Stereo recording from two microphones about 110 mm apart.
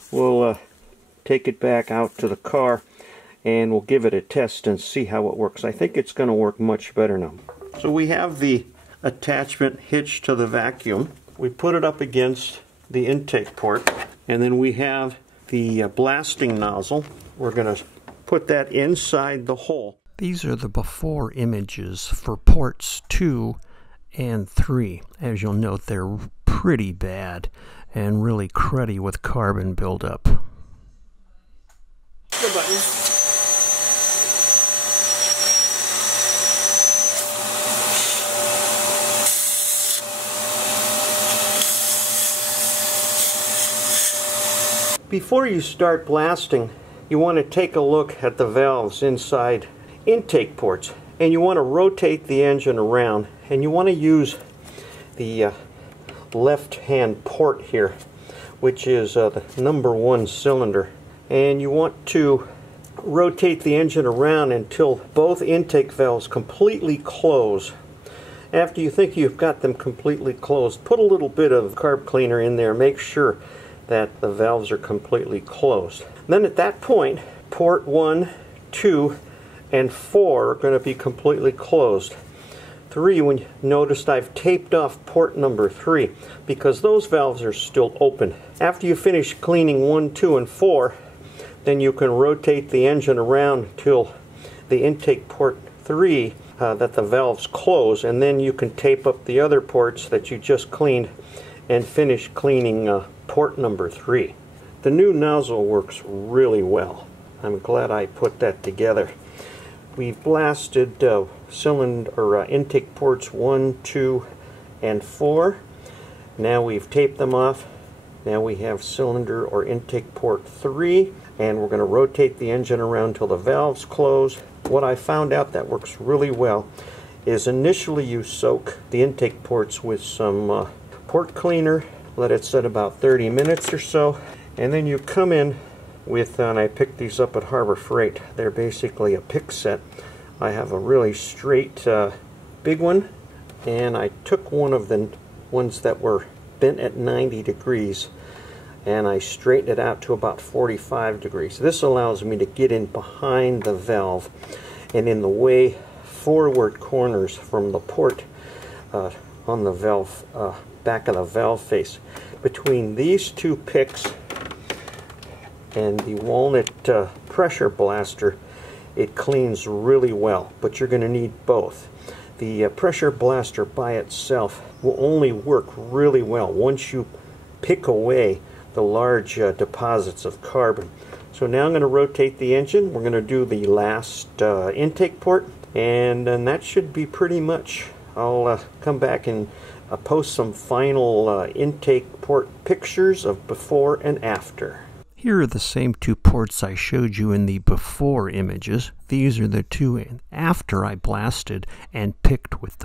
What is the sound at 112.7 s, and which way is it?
Speech, 5° right (ahead or behind).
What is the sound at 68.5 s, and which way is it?
Speech, centre (ahead or behind).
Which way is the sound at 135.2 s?
5° right (ahead or behind).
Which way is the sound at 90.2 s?
Centre (ahead or behind).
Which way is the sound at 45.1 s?
Centre (ahead or behind).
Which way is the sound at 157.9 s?
5° right (ahead or behind).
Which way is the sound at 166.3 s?
5° right (ahead or behind).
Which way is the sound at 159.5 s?
5° right (ahead or behind).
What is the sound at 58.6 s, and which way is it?
Speech, centre (ahead or behind).